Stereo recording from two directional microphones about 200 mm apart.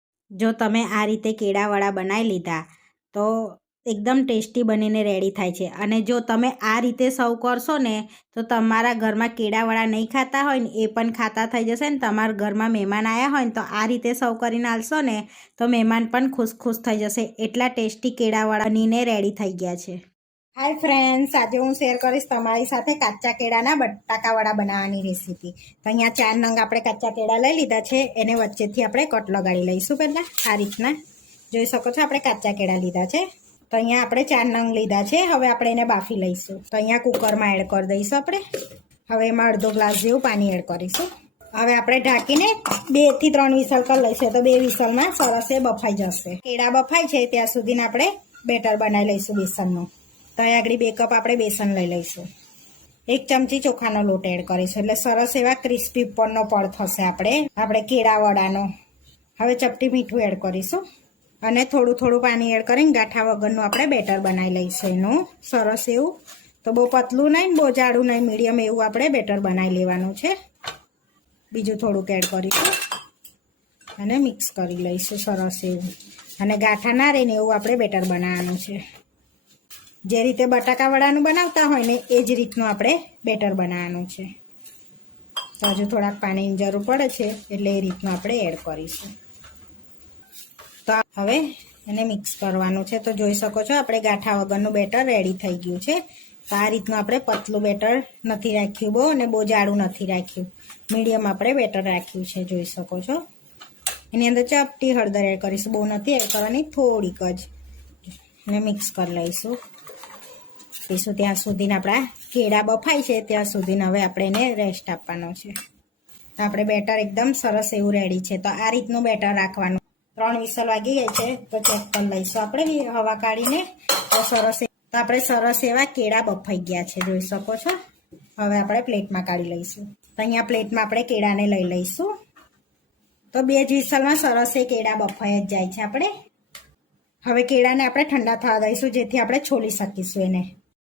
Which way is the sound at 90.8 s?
50° left (ahead or behind).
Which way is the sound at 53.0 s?
35° left (ahead or behind).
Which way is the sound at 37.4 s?
50° left (ahead or behind).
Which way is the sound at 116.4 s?
45° left (ahead or behind).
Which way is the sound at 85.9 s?
50° left (ahead or behind).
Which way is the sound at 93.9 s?
45° left (ahead or behind).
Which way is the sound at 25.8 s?
50° left (ahead or behind).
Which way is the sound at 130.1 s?
45° left (ahead or behind).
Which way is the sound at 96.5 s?
50° left (ahead or behind).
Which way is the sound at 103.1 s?
45° left (ahead or behind).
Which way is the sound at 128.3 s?
45° left (ahead or behind).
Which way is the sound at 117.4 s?
50° left (ahead or behind).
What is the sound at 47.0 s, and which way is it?
A woman's voice, 35° left (ahead or behind).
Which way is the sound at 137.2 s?
45° left (ahead or behind).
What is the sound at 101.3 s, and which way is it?
Speech, 50° left (ahead or behind).